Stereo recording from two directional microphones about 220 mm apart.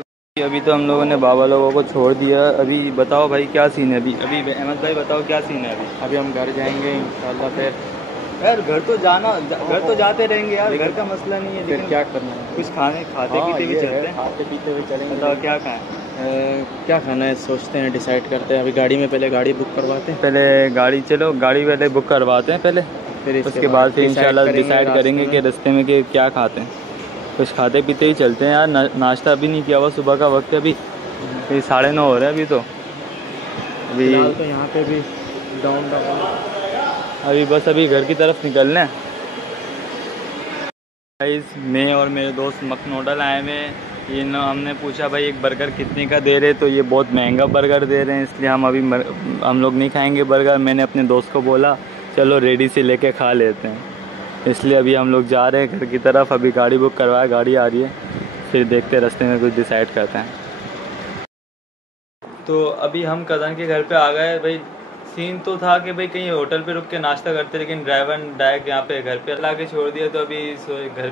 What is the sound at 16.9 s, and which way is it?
Speech, 35° left (ahead or behind).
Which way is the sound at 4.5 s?
15° left (ahead or behind).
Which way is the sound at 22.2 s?
25° right (ahead or behind).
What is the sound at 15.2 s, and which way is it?
Speech, 10° left (ahead or behind).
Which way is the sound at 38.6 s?
10° right (ahead or behind).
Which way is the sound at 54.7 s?
30° right (ahead or behind).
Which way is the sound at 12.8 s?
10° left (ahead or behind).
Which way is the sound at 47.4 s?
30° right (ahead or behind).